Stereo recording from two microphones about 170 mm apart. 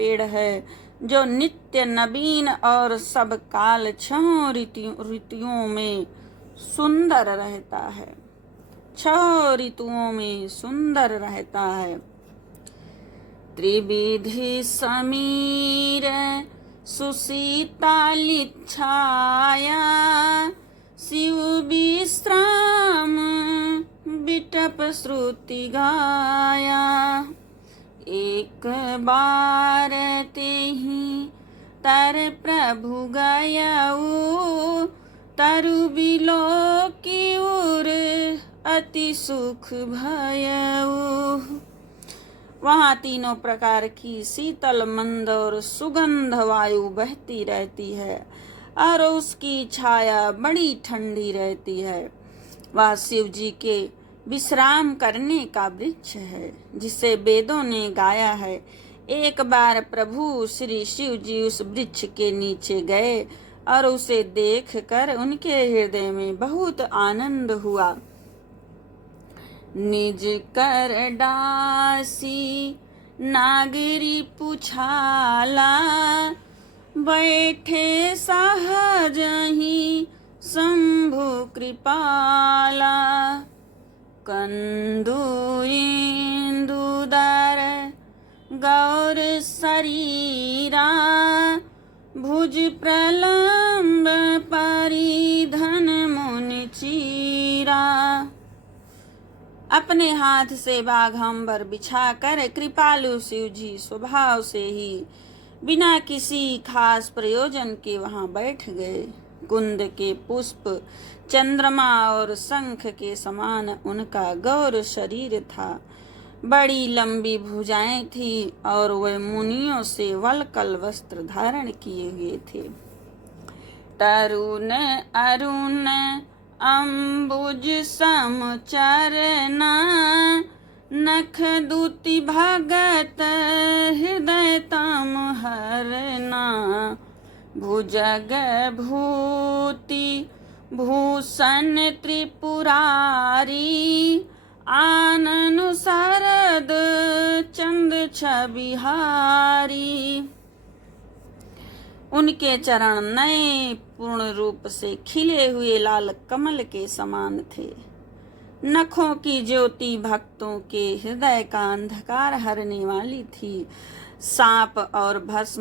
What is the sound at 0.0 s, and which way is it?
Music, 30° right (ahead or behind).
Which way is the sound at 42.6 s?
30° right (ahead or behind).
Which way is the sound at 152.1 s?
25° right (ahead or behind).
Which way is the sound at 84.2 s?
25° right (ahead or behind).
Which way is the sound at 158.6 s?
25° right (ahead or behind).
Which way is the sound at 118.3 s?
30° right (ahead or behind).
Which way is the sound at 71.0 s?
25° right (ahead or behind).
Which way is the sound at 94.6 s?
25° right (ahead or behind).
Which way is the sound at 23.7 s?
20° right (ahead or behind).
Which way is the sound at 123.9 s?
25° right (ahead or behind).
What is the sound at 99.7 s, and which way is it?
A woman's voice, 25° right (ahead or behind).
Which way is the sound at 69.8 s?
25° right (ahead or behind).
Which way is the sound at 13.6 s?
25° right (ahead or behind).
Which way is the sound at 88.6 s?
25° right (ahead or behind).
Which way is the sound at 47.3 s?
30° right (ahead or behind).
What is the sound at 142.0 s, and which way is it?
Female singing, 25° right (ahead or behind).